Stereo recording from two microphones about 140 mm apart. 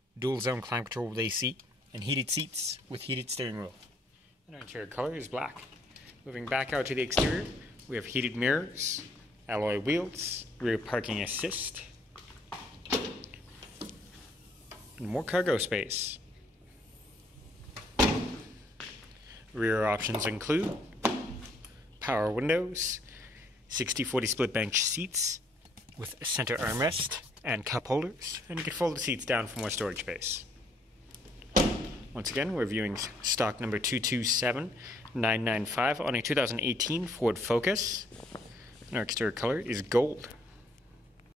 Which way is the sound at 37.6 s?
20° right (ahead or behind).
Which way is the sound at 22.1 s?
10° right (ahead or behind).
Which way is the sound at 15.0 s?
10° right (ahead or behind).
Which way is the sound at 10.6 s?
5° right (ahead or behind).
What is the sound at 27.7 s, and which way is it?
Speech, 20° right (ahead or behind).